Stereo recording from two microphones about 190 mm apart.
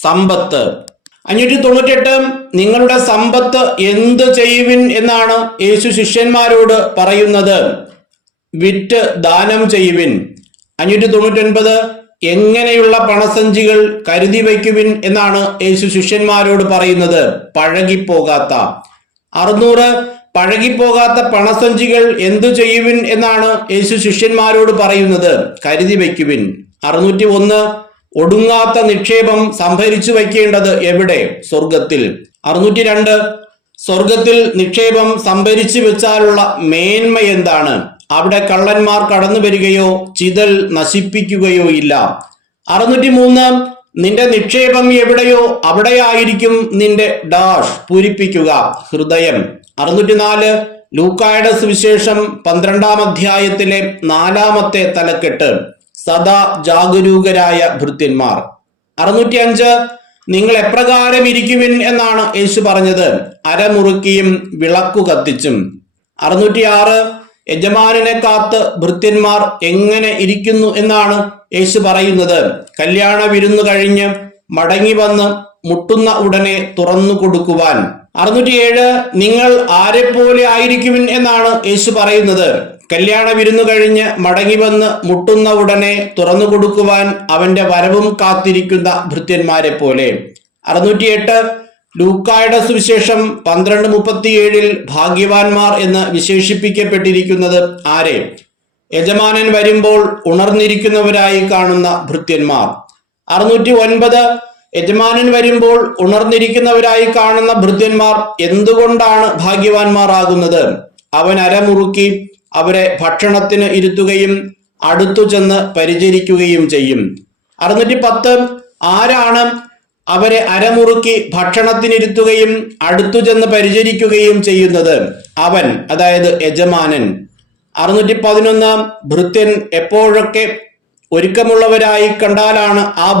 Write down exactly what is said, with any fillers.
സമ്പത്ത്. അഞ്ഞൂറ്റി തൊണ്ണൂറ്റി എട്ട് നിങ്ങളുടെ സമ്പത്ത് എന്ത് ചെയ്യുവിൻ എന്നാണ് യേശു ശിഷ്യന്മാരോട് പറയുന്നത്? വിറ്റ് ദാനം ചെയ്യുവിൻ. അഞ്ഞൂറ്റി തൊണ്ണൂറ്റി ഒൻപത് എങ്ങനെയുള്ള പണസഞ്ചികൾ കരുതി വയ്ക്കുവിൻ എന്നാണ് യേശു ശിഷ്യന്മാരോട് പറയുന്നത്? പഴകിപ്പോകാത്ത. അറുന്നൂറ് പഴകിപ്പോകാത്ത പണസഞ്ചികൾ എന്തു ചെയ്യുവിൻ എന്നാണ് യേശു ശിഷ്യന്മാരോട് പറയുന്നത്? കരുതി വയ്ക്കുവിൻ. അറുന്നൂറ്റി ഒന്ന് ഒടുങ്ങാത്ത നിക്ഷേപം സംഭരിച്ചു വയ്ക്കേണ്ടത് എവിടെ? സ്വർഗത്തിൽ. അറുന്നൂറ്റി രണ്ട് സ്വർഗത്തിൽ നിക്ഷേപം സംഭരിച്ചു വെച്ചാലുള്ള മേന്മ എന്താണ്? അവിടെ കള്ളന്മാർ കടന്നു വരികയോ ചിതൽ നശിപ്പിക്കുകയോ ഇല്ല. അറുന്നൂറ്റി മൂന്ന് നിന്റെ നിക്ഷേപം എവിടെയോ അവിടെയായിരിക്കും നിന്റെ ഡാഷ് പൂരിപ്പിക്കുക, ഹൃദയം. അറുന്നൂറ്റി നാല് ലൂക്കായുടെ സുവിശേഷം പന്ത്രണ്ടാം അധ്യായത്തിലെ നാലാമത്തെ തലക്കെട്ട് സദാ ജാഗരൂകരായ ഭൃത്യന്മാർ. അറുന്നൂറ്റി അഞ്ച് നിങ്ങൾ എപ്രകാരം ഇരിക്കുവിൻ എന്നാണ് യേശു പറഞ്ഞത്? അരമുറുക്കിയും വിളക്കു കത്തിച്ചും. അറുന്നൂറ്റി ആറ് യജമാനനെ കാത്ത് ഭൃത്യന്മാർ എങ്ങനെ ഇരിക്കുന്നു എന്നാണ് യേശു പറയുന്നത്? കല്യാണ വിരുന്നു കഴിഞ്ഞ് മടങ്ങി വന്ന് മുട്ടുന്ന ഉടനെ തുറന്നു കൊടുക്കുവാൻ. അറുന്നൂറ്റി ഏഴ് നിങ്ങൾ ആരെപ്പോലെ ആയിരിക്കുവിൻ എന്നാണ് യേശു പറയുന്നത്? കല്യാണ വിരുന്നു കഴിഞ്ഞ് മടങ്ങി വന്ന് മുട്ടുന്ന ഉടനെ തുറന്നു കൊടുക്കുവാൻ അവന്റെ വരവും കാത്തിരിക്കുന്ന ഭൃത്യന്മാരെ പോലെ. അറുന്നൂറ്റി എട്ട് ലൂക്കായുടെ സുവിശേഷം പന്ത്രണ്ട് മുപ്പത്തിയേഴിൽ ഭാഗ്യവാന്മാർ എന്ന് വിശേഷിപ്പിക്കപ്പെട്ടിരിക്കുന്നത് ആരെ? യജമാനൻ വരുമ്പോൾ ഉണർന്നിരിക്കുന്നവരായി കാണുന്ന ഭൃത്യന്മാർ. അറുന്നൂറ്റി ഒൻപത് യജമാനൻ വരുമ്പോൾ ഉണർന്നിരിക്കുന്നവരായി കാണുന്ന ഭൃത്യന്മാർ എന്തുകൊണ്ടാണ് ഭാഗ്യവാന്മാർ ആകുന്നത്? അവൻ അരമുറുക്കി അവരെ ഭക്ഷണത്തിന് ഇരുത്തുകയും അടുത്തു ചെന്ന് പരിചരിക്കുകയും ചെയ്യും. അറുന്നൂറ്റി പത്ത് ആരാണ് അവരെ അരമുറുക്കി ഭക്ഷണത്തിനിരുത്തുകയും അടുത്തു ചെന്ന് പരിചരിക്കുകയും ചെയ്യുന്നത്? അവൻ, അതായത് യജമാനൻ. അറുന്നൂറ്റി പതിനൊന്ന് ഭൃത്യൻ എപ്പോഴൊക്കെ ഒരുക്കമുള്ളവരായി കണ്ടാലാണ് ആ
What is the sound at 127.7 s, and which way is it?
A man's voice, 40° left (ahead or behind).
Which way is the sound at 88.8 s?
35° left (ahead or behind).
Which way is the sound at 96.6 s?
55° left (ahead or behind).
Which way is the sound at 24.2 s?
35° left (ahead or behind).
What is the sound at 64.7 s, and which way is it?
A man's voice, 40° left (ahead or behind).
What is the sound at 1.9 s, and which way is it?
A man's voice, 40° left (ahead or behind).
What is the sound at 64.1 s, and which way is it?
Speech, 55° left (ahead or behind).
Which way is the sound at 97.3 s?
35° left (ahead or behind).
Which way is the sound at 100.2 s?
50° left (ahead or behind).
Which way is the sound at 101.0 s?
40° left (ahead or behind).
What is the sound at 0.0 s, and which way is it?
A man's voice, 30° left (ahead or behind).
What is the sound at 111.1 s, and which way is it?
A man's voice, 45° left (ahead or behind).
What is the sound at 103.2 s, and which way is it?
Speech, 45° left (ahead or behind).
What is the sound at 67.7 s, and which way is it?
A man's voice, 40° left (ahead or behind).